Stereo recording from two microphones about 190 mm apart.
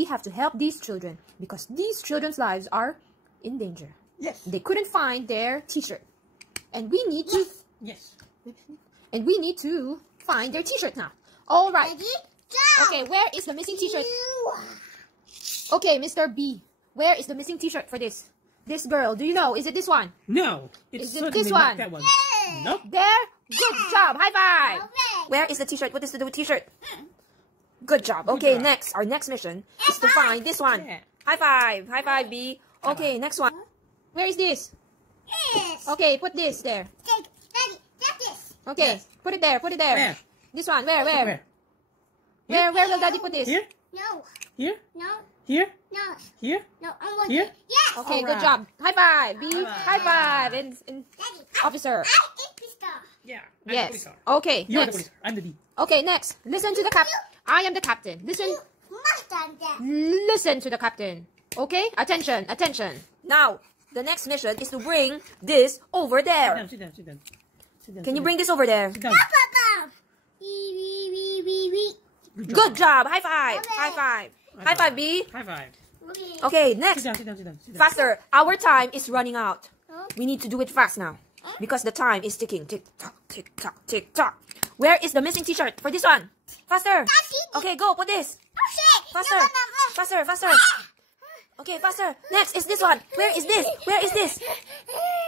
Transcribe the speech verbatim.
We have to help these children because these children's lives are in danger. Yes. They couldn't find their t-shirt. And we need to... Yes. And we need to find their t-shirt now. All right. Ready? Go. Okay, where is the missing t-shirt? Okay, Mister B. Where is the missing t-shirt for this? This girl. Do you know? Is it this one? No. It's is it this one? That one. Yeah. Nope. There. Good job. High five. Okay. Where is the t-shirt? What is to do with t-shirt? Good job. Okay, Good job. Next. Our next mission is to find this one. Yeah. High five. High five, B. Okay, next one. Where is this? Yes. Okay, put this there. Take, Daddy, take this. Okay, yes. Put it there. Put it there. Where? This one. Where? Where? Where? Where, where will Daddy put this? Here? No. Here? No. Here? No. Here? No. I'm going here? Yes. Okay, all good right. job. High five, B. High, High five. And, and Daddy, officer. I, I am the star. Yeah. I'm yes. the police officer. Okay, You're next. the police. I'm the B. Okay, next. Listen to the captain. I am the captain. Listen. You must understand. Listen to the captain. Okay? Attention. Attention. Now, the next mission is to bring this over there. Sit down, sit down, sit down. Sit down Can sit you down. bring this over there? Sit down. Good job. Good job. High five. Okay. High five. High, High five, B. High five. Okay. Okay, next. Sit down, sit down, sit down, sit down. Faster. Our time is running out. Huh? We need to do it fast now. Huh? Because the time is ticking. Tick tock, tick tock, tick tock. Where is the missing t-shirt for this one? Faster. Okay, go. Put this. Faster. Faster, faster. Okay, faster. Next is this one. Where is this? Where is this?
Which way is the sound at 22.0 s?
60° left (ahead or behind).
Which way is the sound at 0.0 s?
15° right (ahead or behind).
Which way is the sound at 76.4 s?
15° right (ahead or behind).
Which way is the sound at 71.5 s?
35° left (ahead or behind).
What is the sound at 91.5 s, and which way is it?
Speech, 20° right (ahead or behind).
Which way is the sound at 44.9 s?
50° left (ahead or behind).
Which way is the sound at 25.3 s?
15° right (ahead or behind).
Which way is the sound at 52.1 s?
50° left (ahead or behind).